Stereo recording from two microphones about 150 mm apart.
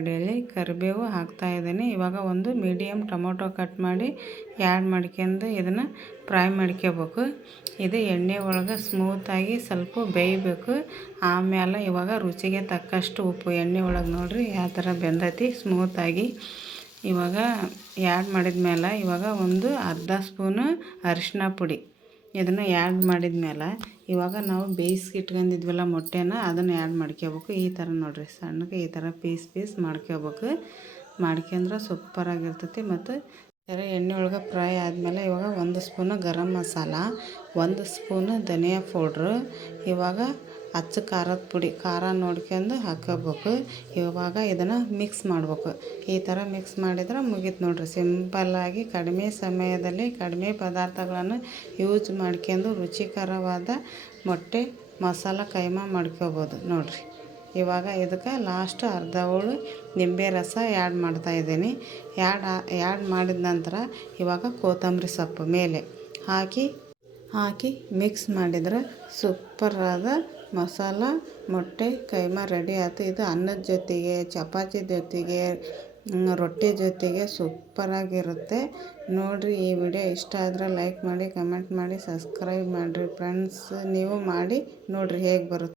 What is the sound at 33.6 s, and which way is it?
Music, 30° right (ahead or behind).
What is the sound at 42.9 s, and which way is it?
A woman's voice, 20° right (ahead or behind).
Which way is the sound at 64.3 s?
15° right (ahead or behind).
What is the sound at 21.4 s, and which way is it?
Speech, 10° right (ahead or behind).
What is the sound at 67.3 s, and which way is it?
A woman's voice, 30° right (ahead or behind).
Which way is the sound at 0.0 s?
15° right (ahead or behind).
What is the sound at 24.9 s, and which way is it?
Speech, 40° right (ahead or behind).